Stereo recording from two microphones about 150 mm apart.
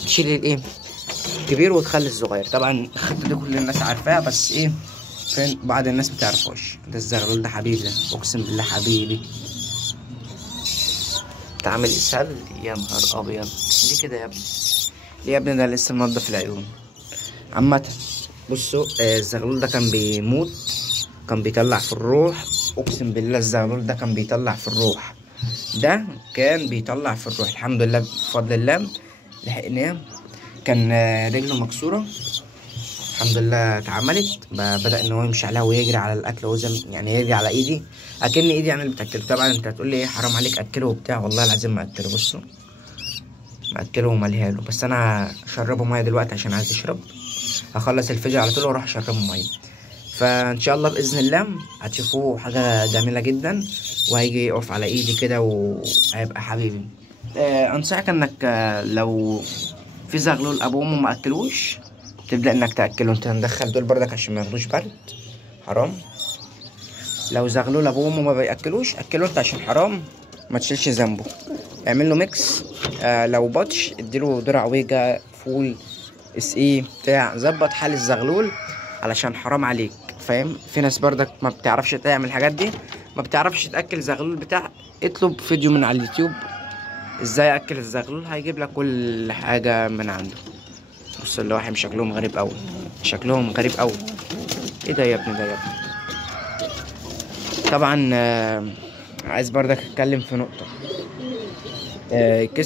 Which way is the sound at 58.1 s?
15° right (ahead or behind).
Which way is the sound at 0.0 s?
35° right (ahead or behind).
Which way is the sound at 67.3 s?
10° right (ahead or behind).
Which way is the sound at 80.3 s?
25° right (ahead or behind).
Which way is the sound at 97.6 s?
15° right (ahead or behind).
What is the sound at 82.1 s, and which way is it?
A man's voice, 15° right (ahead or behind).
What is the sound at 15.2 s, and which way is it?
Speech, 10° right (ahead or behind).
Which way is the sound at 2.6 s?
45° right (ahead or behind).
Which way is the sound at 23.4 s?
15° right (ahead or behind).